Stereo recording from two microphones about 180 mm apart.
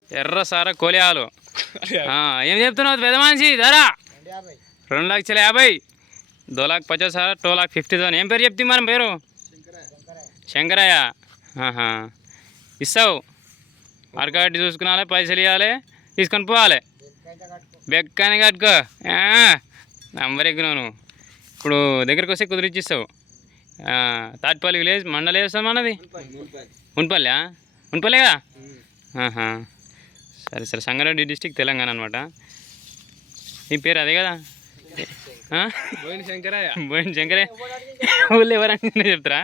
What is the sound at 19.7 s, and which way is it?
A man's voice, centre (ahead or behind).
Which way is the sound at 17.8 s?
5° right (ahead or behind).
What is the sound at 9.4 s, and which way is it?
Cricket, 80° right.